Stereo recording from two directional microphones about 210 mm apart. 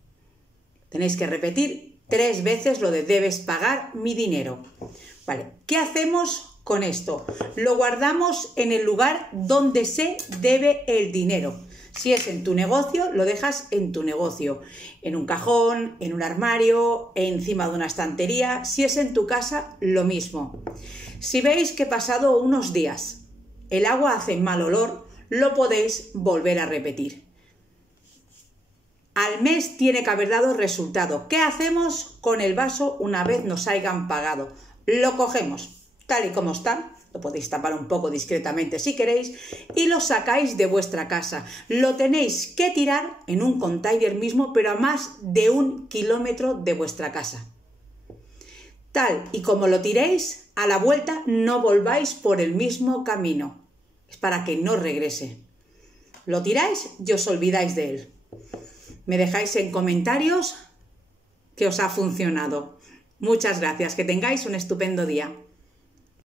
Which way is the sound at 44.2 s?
Centre (ahead or behind).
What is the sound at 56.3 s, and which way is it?
Speech, centre (ahead or behind).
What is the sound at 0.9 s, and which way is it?
Speech, 5° left (ahead or behind).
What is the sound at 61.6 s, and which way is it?
Speech, centre (ahead or behind).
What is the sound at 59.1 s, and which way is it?
Speech, centre (ahead or behind).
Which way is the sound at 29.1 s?
Centre (ahead or behind).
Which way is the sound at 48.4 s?
5° left (ahead or behind).